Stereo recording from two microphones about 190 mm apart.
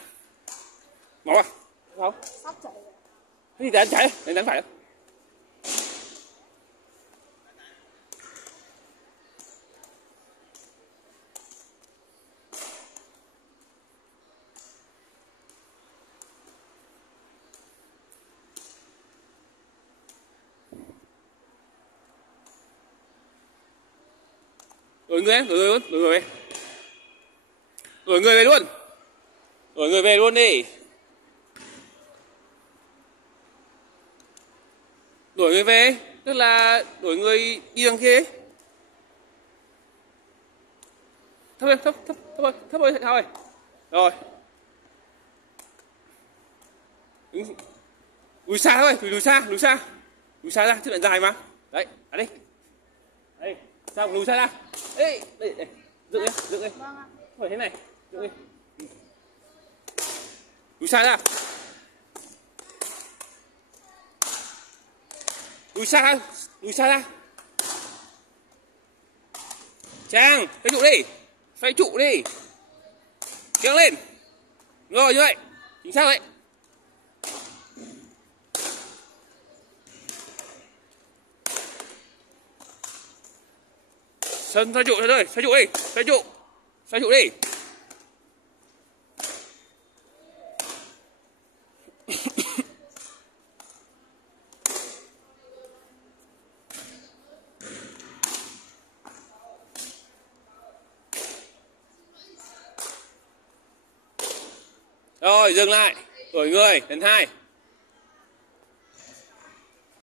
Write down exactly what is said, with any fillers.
Một à? Không? Sắp chạy rồi. Cái gì để anh chạy? Để đánh phải. Đổi người, đổi người luôn, đổi người về. Đổi người về luôn. Đổi người về luôn đi. Đổi người về, tức là đổi người đi đằng kia ấy. Thấp lên, thấp, thấp, thấp ơi, thấp ơi, thôi. Rồi. Lùi xa thôi, lùi xa, lùi xa. Lùi xa ra, chứ lại dài mà. Đấy, à đi. Đây, sao lùi xa ra. Ê, đây, đây. Dựng đi, dựng đi. Thôi thế này, dựng đi. Lùi xa ra. Lùi xa ra, lùi xa ra. Trang, phải trụ đi. Phải trụ đi. Kéo lên. Rồi như vậy. Chính xác đấy. Sân xoay trụ thôi, xoay trụ đi, xoay trụ. Xoay trụ đi. Rồi dừng lại, đổi người, lần hai.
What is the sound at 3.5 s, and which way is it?
Speech, 45° right (ahead or behind).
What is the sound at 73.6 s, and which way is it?
A man's voice, 55° right (ahead or behind).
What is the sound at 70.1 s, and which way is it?
A man's voice, 50° right (ahead or behind).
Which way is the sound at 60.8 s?
75° right (ahead or behind).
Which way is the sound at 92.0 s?
30° right (ahead or behind).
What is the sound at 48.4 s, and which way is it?
A man's voice, 70° right (ahead or behind).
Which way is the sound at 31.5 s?
80° right.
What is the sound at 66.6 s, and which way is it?
Speech, 55° right (ahead or behind).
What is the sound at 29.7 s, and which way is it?
A man's voice, 35° right (ahead or behind).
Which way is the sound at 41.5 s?
70° right (ahead or behind).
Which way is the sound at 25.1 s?
65° right (ahead or behind).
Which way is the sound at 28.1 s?
65° right (ahead or behind).